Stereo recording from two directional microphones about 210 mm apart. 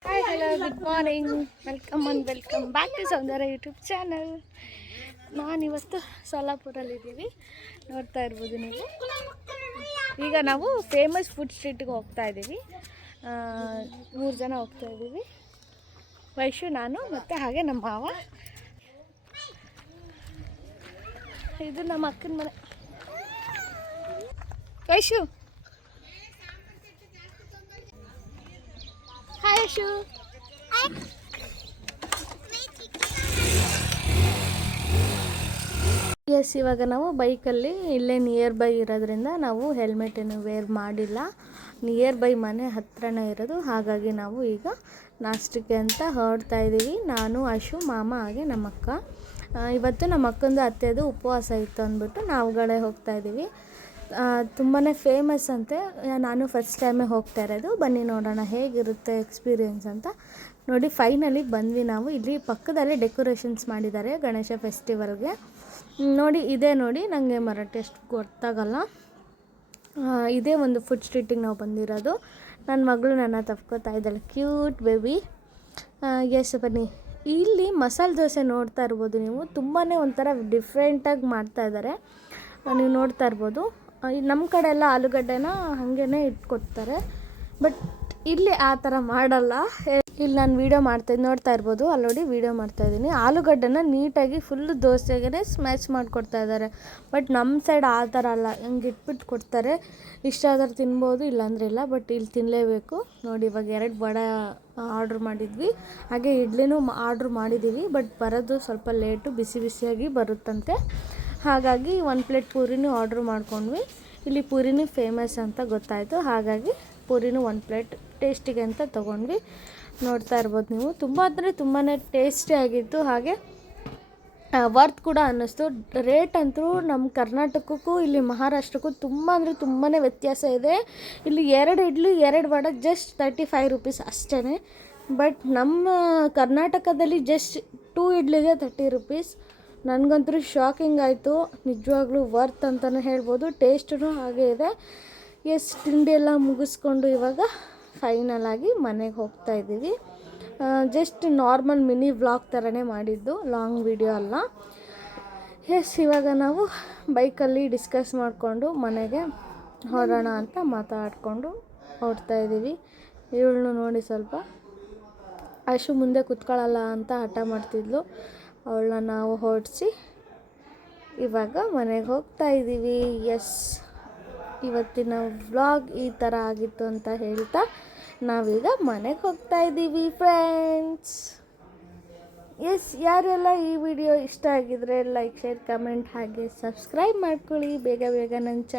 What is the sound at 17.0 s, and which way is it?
A woman's voice, 20° right (ahead or behind).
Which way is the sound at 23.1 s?
30° right (ahead or behind).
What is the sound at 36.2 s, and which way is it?
A woman's voice, 10° right (ahead or behind).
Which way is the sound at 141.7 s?
Centre (ahead or behind).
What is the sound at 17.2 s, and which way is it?
Speech, centre (ahead or behind).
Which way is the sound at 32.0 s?
5° left (ahead or behind).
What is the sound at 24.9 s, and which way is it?
Speech, 35° left (ahead or behind).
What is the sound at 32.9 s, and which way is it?
Vehicle, 20° left (ahead or behind).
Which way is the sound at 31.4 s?
20° left (ahead or behind).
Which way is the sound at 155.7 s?
5° right (ahead or behind).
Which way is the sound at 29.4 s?
20° right (ahead or behind).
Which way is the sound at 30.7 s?
20° left (ahead or behind).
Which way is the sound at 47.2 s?
10° right (ahead or behind).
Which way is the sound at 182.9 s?
10° right (ahead or behind).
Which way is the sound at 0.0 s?
Centre (ahead or behind).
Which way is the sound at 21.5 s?
10° right (ahead or behind).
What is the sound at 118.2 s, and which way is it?
Speech, 5° right (ahead or behind).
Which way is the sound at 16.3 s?
5° right (ahead or behind).